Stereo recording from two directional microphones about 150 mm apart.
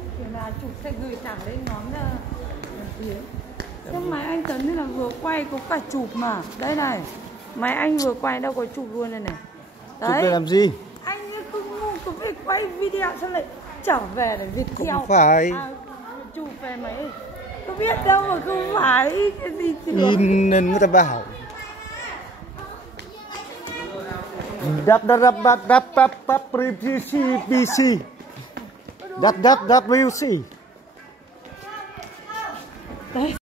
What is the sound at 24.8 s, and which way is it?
A man's voice, 20° left (ahead or behind).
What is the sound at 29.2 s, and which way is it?
A man's voice, 25° left (ahead or behind).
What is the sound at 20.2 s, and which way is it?
Music, 50° left (ahead or behind).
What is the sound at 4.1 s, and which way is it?
A woman's voice, 10° left (ahead or behind).